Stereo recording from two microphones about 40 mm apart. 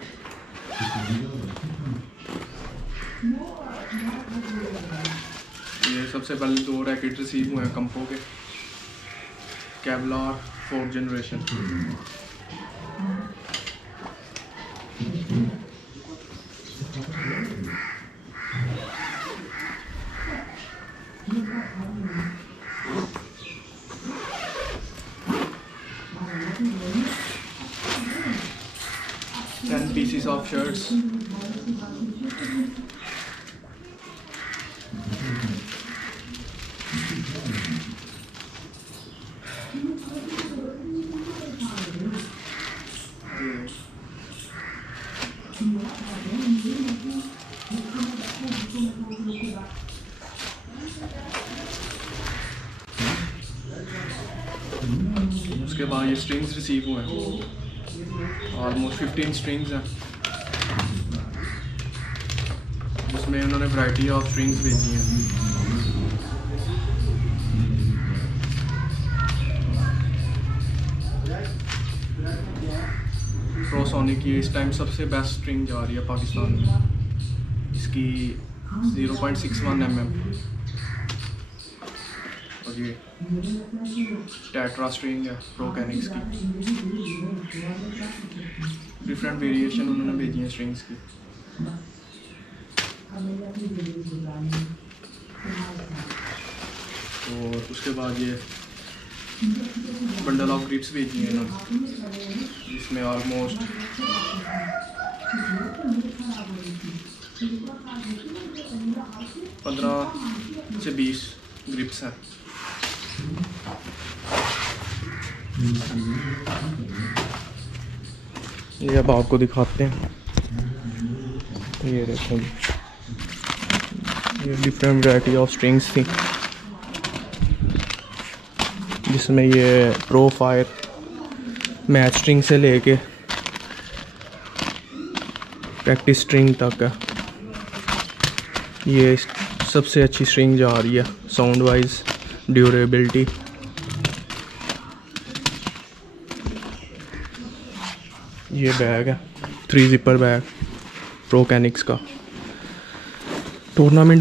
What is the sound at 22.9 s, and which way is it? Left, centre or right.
Cat, left.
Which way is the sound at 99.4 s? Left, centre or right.
Centre.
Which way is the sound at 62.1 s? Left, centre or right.
Centre.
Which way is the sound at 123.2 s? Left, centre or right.
Centre.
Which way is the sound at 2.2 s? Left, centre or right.
Centre.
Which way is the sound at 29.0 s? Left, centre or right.
Centre.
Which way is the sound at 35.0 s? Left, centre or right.
Centre.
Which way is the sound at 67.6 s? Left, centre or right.
Left.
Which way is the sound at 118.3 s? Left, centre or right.
Centre.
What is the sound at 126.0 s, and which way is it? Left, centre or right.
Pigeon, centre.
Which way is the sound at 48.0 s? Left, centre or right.
Centre.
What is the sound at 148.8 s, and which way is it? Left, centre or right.
Speech, left.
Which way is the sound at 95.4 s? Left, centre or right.
Left.